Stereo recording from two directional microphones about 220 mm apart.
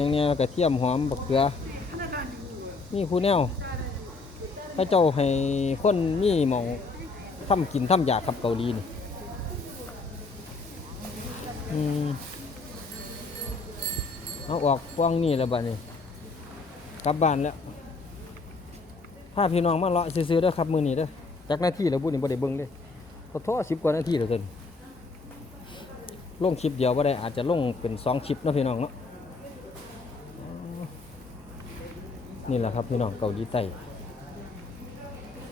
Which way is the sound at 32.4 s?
30° left (ahead or behind).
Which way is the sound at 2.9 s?
25° left (ahead or behind).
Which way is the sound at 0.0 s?
25° left (ahead or behind).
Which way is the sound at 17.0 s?
30° left (ahead or behind).